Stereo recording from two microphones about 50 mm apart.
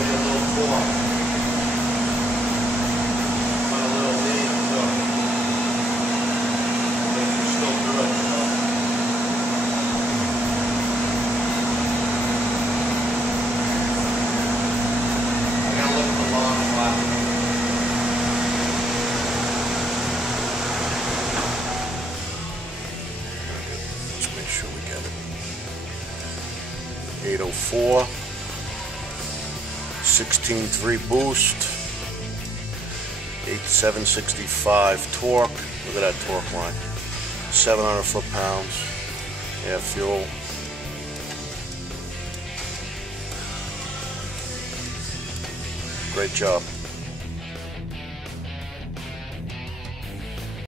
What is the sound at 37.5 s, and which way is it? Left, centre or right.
Speech, right.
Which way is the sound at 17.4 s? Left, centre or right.
Centre.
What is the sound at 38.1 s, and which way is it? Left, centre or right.
Speech, right.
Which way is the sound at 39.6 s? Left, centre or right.
Right.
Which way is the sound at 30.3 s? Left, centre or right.
Right.